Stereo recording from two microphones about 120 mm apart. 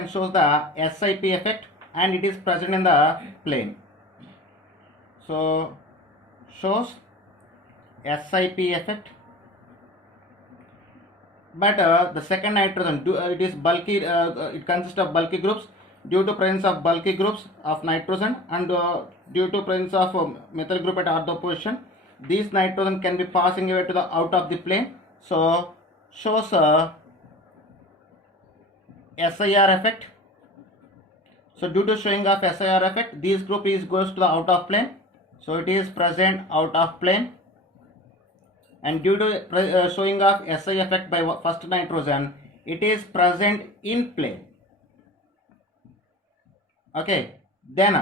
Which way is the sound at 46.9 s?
75° left (ahead or behind).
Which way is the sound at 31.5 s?
85° left.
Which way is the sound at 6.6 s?
90° left.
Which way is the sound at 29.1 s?
70° left (ahead or behind).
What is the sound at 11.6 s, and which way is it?
Speech, 80° left.